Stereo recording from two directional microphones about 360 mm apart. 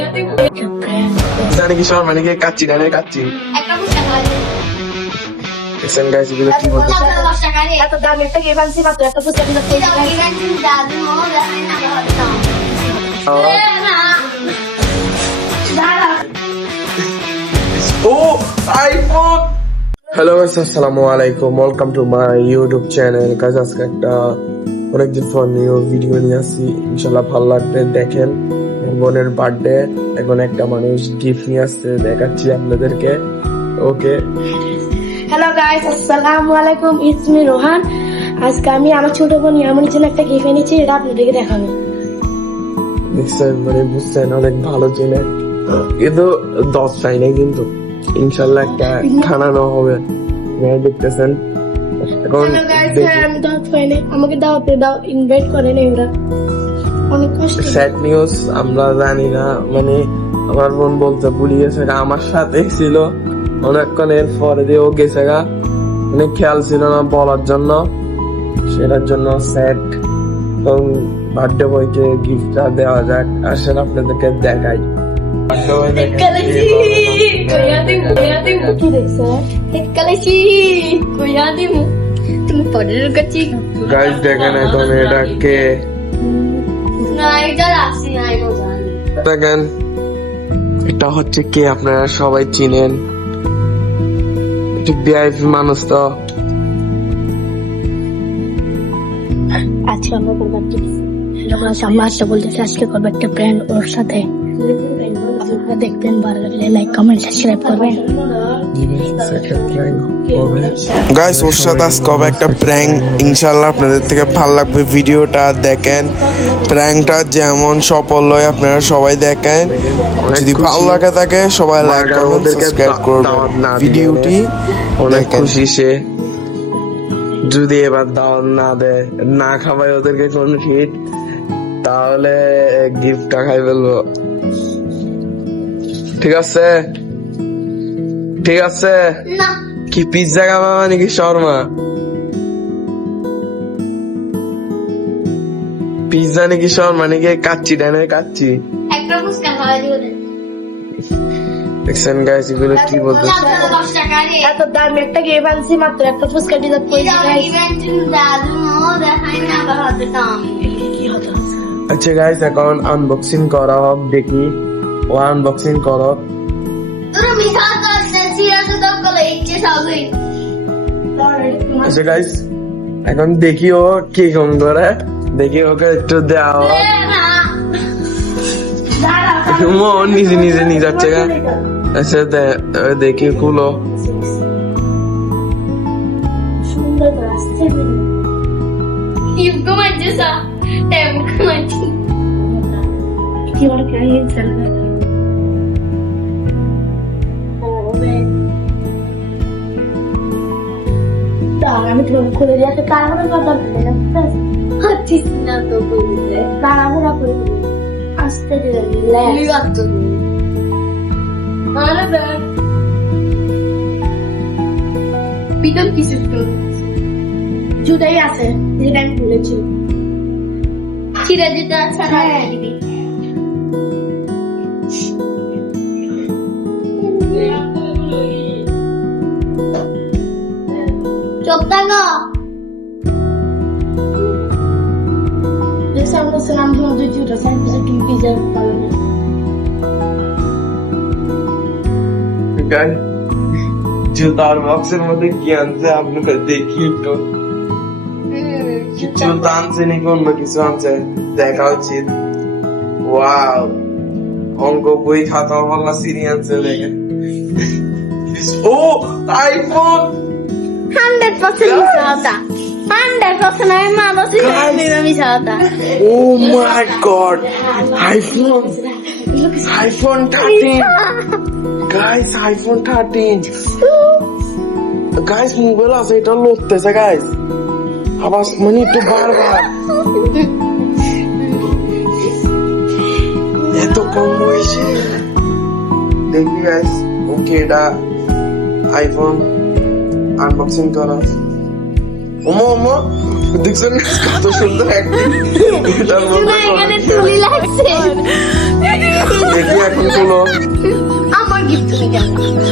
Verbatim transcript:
জানি কি সব মানে কি কাচ্চি না কাচ্চি একটা বুঝতে পারি এসেন গাইস এগুলো কি বলতে দশ টাকা রে এত দাম একটা কে বানছি মাত্র একটা বুঝতে দিতে এই গাইস দাদু মো জানে না ভালো না দাঁড়া ও আইফোন হ্যালো গাইস আসসালামু আলাইকুম welcome to my YouTube channel guys আজকে একটা অনেকদিন পর নিউ ভিডিও নিয়ে আসি ইনশাআল্লাহ ভালো লাগবে দেখেন বোনের বার্থডে এখন একটা মানুষ গিফট নিয়ে আসছে দেখাচ্ছি আপনাদেরকে ওকে হ্যালো গাইস আসসালামু আলাইকুম ইটস মি রোহান আজকে আমি আমার ছোট বোন ইয়ামনির জন্য একটা গিফট এনেছি এটা আপনাদেরকে দেখাবো দেখছেন মানে বুঝছেন অনেক ভালো জিনিস কিন্তু দশ চাই না কিন্তু ইনশাআল্লাহ একটা খানানো হবে আপনারা দেখতেছেন এখন আমি দাওয়াত পাই না আমাকে দাওয়াত দাও ইনভাইট করেন এরা অনেক কষ্ট স্যাড নিউজ আমরা জানি না মানে আমার বোন বলতে ভুলে গেছে আমার সাথে ছিল অনেকক্ষণের পরে দিয়ে ও গেছে গা মানে খেয়াল ছিল না বলার জন্য সেটার জন্য স্যাড এবং বার্থডে বয়কে গিফটটা দেওয়া যাক আসেন আপনাদেরকে দেখাই গাইস দেখেন এখন এটা কে দেখেন এটা হচ্ছে কে আপনারা সবাই চিনেন ভিআইপি মানুষ তো আজকে আমরা করবো যখন সামনে আসতে বলতেছে আজকে করবো একটা প্ল্যান ওর সাথে আপনারা দেখবেন ভালো লাগলে লাইক কমেন্ট সাবস্ক্রাইব করবেন গাইস ওর সাথে আজকে হবে একটা প্র্যাঙ্ক ইনশাআল্লাহ আপনাদের থেকে ভালো লাগবে ভিডিওটা দেখেন প্র্যাঙ্কটা যেমন সফল হয় আপনারা সবাই দেখেন যদি ভালো লাগে থাকে সবাই লাইক করবেন সাবস্ক্রাইব করবেন ভিডিওটি অনেক খুশি সে যদি এবার দাওয়াত না দেয় না খাওয়াই ওদেরকে কোনো হিট তাহলে গিফটটা খাই ফেলবো ঠিক আছে ঠিক আছে কি পিজ্জা খাবা নাকি শর্মা পিজ্জা নাকি শর্মা নাকি কাচ্চি ডানে কাচ্চি একটা ফুচকা খাওয়া দিবেন দেখছেন গাইস এগুলো কি বলতেছে দশ টাকা রে এত দাম একটা কে বানছি মাত্র একটা ফুচকা দিতে পয়সা গাইস দাদু মো দেখাই না বাহাতে দাম কি হতো আচ্ছা গাইস এখন আনবক্সিং করা হোক দেখি ও আনবক্সিং করো তুমি মিছা করছিস সিরিয়াস তো বলে ইচ্ছে সবই আচ্ছা গাইস, এখন দেখি ও কি কম করে, দেখি ওকে একটু দাও। নিজে নিজে নিয়ে যাচ্ছে। আচ্ছা দেখি খুলো। আমি তোমাকে খুলে দিয়ে একটা কারামোড়া কথা বলে হাঁটিস না তো বলতে কারামোড়া করে আসতে পিতম কিছু জুতাই আছে যেটা আমি বলেছি চিরা জুতা ছাড়া দিবি। চোখটাগো Desa mo sa namin mga dito sa aking pizza pala. Okay. জুতার বক্সের মধ্যে কি আনছে আপনাকে দেখি একটু। জুতা আনছে নাকি অন্য কিছু আনছে দেখা উচিত। ওয়াও, অঙ্ক বই খাতা হল্লা সিরি আনছে দেখেন। ও iPhone hundred percent মিশাওতা hundred percent আমি মানো মিশাওতা। ও মাই god, iPhone iPhone thirteen guys, iPhone thirteen guys. Mobile আছে এটা লড়তেছে গাইস, আবার মানে একটু বারবার এত কম বয়সে দেখি গাইস। ওকে, এটা আইফোন আনবক্সিং করা। ওমো ওমো দেখছেন কত সুন্দর অ্যাক্টিং, এটার মধ্যে এখানে তুলি লাগছে। দেখি এখন হলো আমার গিফট।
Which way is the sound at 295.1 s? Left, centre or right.
Centre.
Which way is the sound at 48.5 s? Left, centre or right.
Centre.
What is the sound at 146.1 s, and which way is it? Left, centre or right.
A man's voice, centre.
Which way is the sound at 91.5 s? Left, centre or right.
Centre.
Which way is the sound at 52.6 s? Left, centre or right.
Right.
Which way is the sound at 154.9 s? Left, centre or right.
Centre.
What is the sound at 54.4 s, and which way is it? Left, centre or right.
Speech, centre.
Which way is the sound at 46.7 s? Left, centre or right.
Centre.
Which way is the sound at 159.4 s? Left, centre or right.
Centre.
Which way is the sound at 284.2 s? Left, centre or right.
Centre.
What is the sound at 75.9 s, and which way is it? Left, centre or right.
Music, centre.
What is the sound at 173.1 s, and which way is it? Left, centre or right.
Speech, centre.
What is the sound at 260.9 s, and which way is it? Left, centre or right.
A woman's voice, centre.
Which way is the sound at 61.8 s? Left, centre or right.
Centre.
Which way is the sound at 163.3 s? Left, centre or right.
Centre.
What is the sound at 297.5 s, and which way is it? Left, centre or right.
Speech, centre.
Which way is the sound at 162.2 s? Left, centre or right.
Centre.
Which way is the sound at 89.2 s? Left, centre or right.
Centre.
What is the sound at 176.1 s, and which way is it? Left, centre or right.
Speech, centre.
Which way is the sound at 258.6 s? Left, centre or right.
Centre.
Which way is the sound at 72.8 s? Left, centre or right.
Centre.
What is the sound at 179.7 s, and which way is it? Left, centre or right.
Speech, centre.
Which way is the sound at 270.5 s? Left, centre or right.
Centre.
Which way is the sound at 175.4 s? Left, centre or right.
Centre.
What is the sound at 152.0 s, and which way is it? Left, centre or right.
A man's voice, centre.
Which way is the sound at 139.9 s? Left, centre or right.
Centre.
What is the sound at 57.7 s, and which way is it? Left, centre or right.
Speech, centre.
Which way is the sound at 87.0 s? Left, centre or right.
Centre.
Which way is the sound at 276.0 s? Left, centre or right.
Centre.